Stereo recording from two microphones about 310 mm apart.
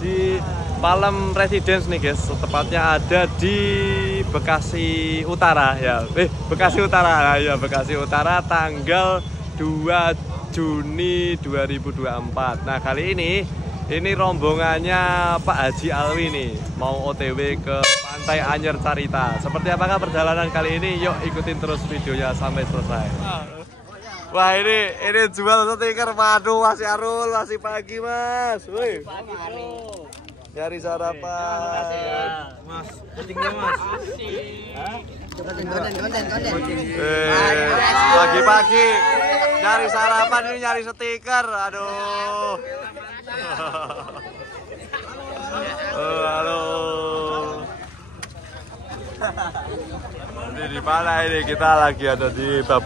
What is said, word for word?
Di Palem Residence nih guys, tepatnya ada di Bekasi Utara ya. Eh, Bekasi Utara ya, Bekasi Utara tanggal dua Juni dua ribu dua puluh empat. Nah, kali ini ini rombongannya Pak Haji Alwi nih, mau O T W ke Pantai Anyer Carita. Seperti apakah perjalanan kali ini? Yuk ikutin terus videonya sampai selesai. Wah, ini ini jual stiker. Waduh, masih Arul, masih pagi mas. Woi, nyari sarapan. Mas, pentingnya mas. Pagi-pagi nyari sarapan, ini nyari stiker. Aduh. Oh, halo. Ini di mana ini? Kita lagi ada di Bab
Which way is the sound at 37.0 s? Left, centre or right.
Centre.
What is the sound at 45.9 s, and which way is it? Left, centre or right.
Mantra, centre.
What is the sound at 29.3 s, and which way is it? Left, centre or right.
Speech, centre.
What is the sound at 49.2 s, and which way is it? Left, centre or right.
Speech, centre.